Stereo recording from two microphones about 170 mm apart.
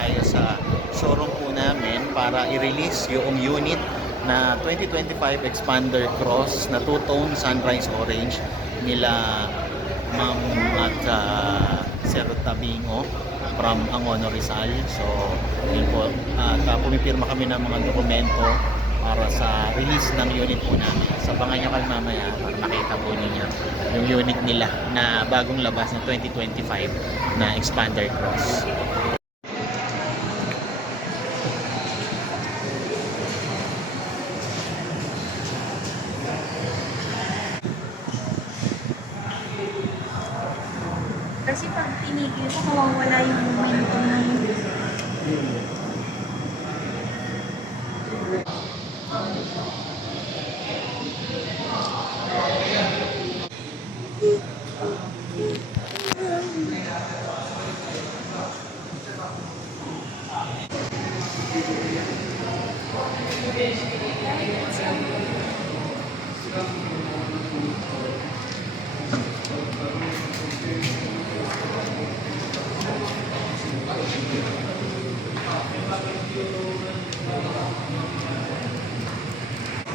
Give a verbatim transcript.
tayo sa showroom po namin para i-release yung unit na twenty twenty-five Expander Cross na two-tone sunrise orange nila Ma'am at uh, Sir Tabingo from Angono Rizal. So yun po, at uh, pumipirma kami ng mga dokumento para sa release ng unit po namin. Sabangan nyo kayo mamaya para makita po ninyo yung unit nila na bagong labas na twenty twenty-five na Expander Cross. Kasi pag tinigil ko, mawawala yung momentum ng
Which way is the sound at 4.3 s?
10° right (ahead or behind).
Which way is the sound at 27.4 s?
5° right (ahead or behind).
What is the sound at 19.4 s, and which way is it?
Speech, 10° right (ahead or behind).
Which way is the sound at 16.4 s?
10° right (ahead or behind).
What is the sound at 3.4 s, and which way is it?
Speech, centre (ahead or behind).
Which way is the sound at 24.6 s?
5° right (ahead or behind).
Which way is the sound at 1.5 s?
5° right (ahead or behind).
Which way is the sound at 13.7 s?
10° right (ahead or behind).